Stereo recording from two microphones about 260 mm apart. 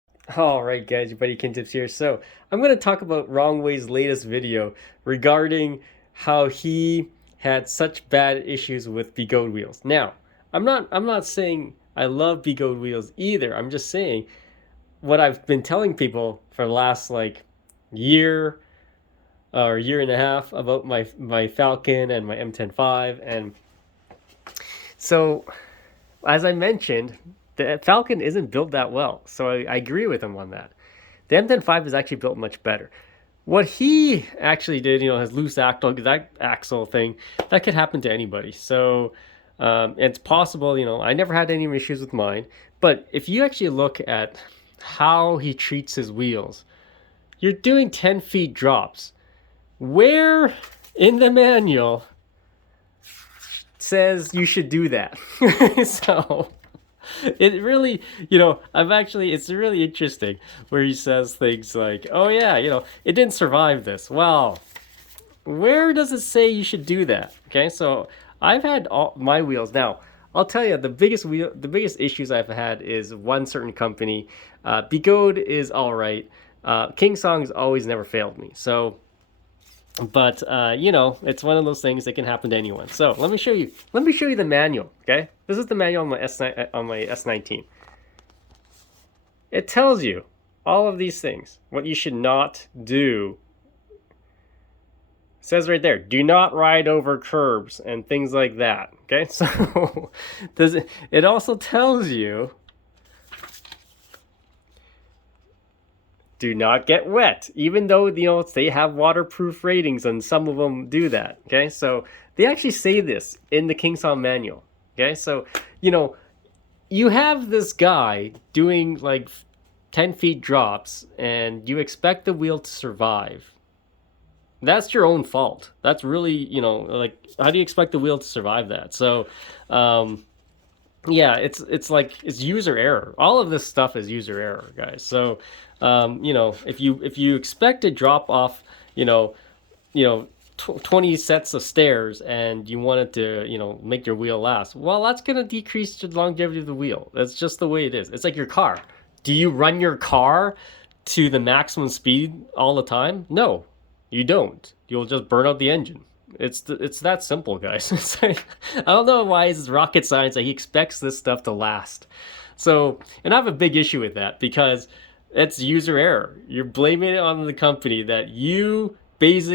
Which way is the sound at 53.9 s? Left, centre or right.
Centre.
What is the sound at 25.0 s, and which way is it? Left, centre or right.
Speech, centre.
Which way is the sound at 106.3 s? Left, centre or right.
Centre.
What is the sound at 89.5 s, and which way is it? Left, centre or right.
Speech, centre.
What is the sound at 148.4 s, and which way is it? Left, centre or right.
Speech, centre.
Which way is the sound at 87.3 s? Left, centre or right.
Centre.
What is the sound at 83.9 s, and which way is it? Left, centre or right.
Speech, centre.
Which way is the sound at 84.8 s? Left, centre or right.
Centre.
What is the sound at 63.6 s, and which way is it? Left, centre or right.
Speech, centre.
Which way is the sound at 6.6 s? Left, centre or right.
Centre.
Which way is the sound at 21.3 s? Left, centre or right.
Centre.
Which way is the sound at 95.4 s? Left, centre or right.
Centre.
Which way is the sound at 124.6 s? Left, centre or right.
Centre.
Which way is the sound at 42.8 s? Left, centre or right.
Centre.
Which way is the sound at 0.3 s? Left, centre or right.
Centre.